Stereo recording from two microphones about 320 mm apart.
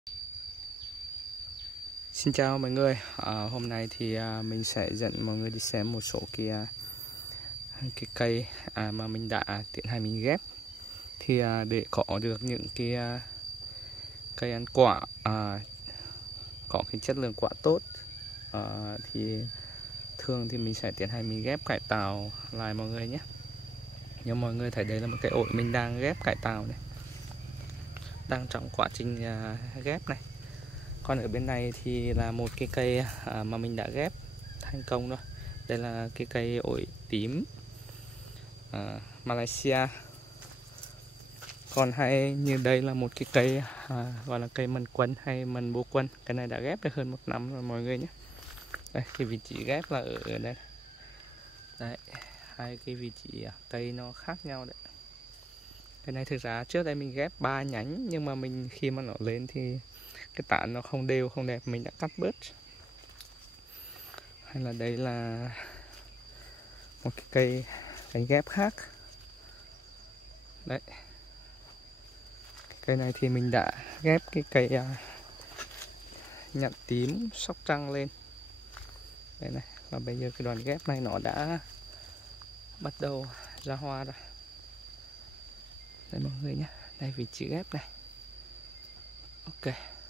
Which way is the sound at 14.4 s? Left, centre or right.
Centre.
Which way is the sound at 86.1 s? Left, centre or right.
Centre.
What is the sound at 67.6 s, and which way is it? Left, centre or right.
Speech, centre.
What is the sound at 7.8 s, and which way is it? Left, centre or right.
Speech, centre.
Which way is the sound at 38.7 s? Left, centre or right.
Centre.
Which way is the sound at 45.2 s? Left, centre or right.
Centre.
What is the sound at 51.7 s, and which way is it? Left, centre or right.
Speech, centre.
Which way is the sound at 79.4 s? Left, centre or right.
Centre.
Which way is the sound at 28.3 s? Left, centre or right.
Centre.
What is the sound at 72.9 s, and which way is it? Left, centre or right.
Speech, centre.